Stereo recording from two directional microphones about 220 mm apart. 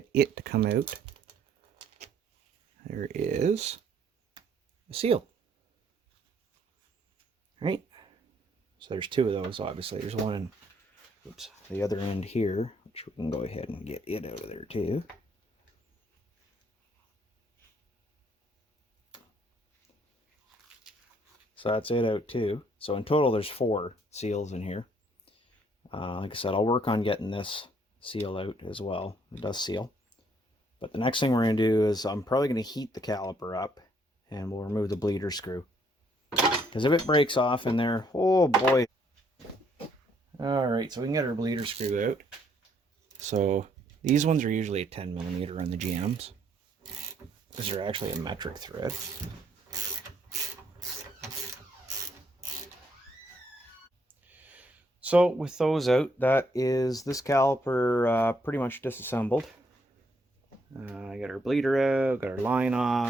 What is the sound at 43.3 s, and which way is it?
Speech, 35° right (ahead or behind).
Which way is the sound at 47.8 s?
20° right (ahead or behind).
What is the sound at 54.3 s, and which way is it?
Speech, 5° right (ahead or behind).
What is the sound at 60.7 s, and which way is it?
Speech, 5° right (ahead or behind).